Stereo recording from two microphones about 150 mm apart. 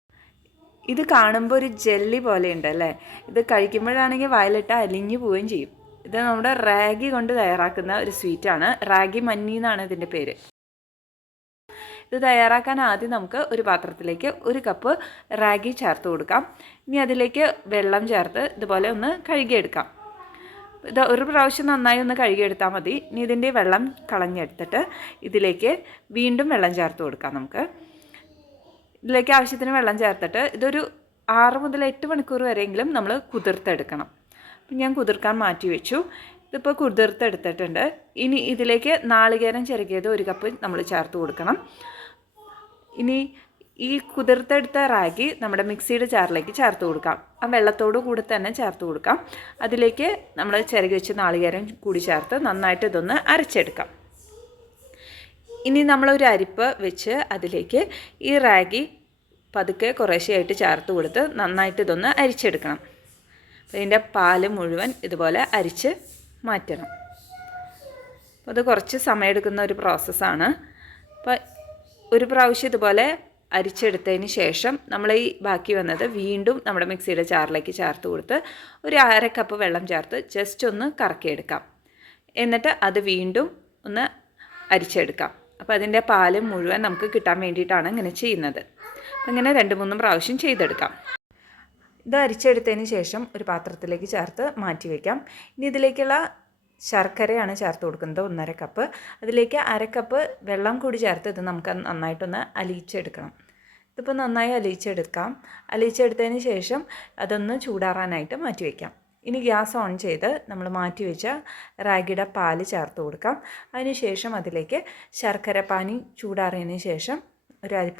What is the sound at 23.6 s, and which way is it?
A woman's voice, 15° left (ahead or behind).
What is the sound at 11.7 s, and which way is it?
A woman's voice, 10° left (ahead or behind).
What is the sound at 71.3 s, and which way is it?
A woman's voice, 5° left (ahead or behind).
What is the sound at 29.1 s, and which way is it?
A woman's voice, 15° left (ahead or behind).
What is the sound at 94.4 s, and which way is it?
A woman's voice, 15° left (ahead or behind).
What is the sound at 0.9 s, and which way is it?
A woman's voice, 20° left (ahead or behind).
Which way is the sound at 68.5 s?
5° left (ahead or behind).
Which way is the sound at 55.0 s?
5° left (ahead or behind).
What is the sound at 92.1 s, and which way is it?
A woman's voice, 15° left (ahead or behind).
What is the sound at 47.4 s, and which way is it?
A woman's voice, 10° left (ahead or behind).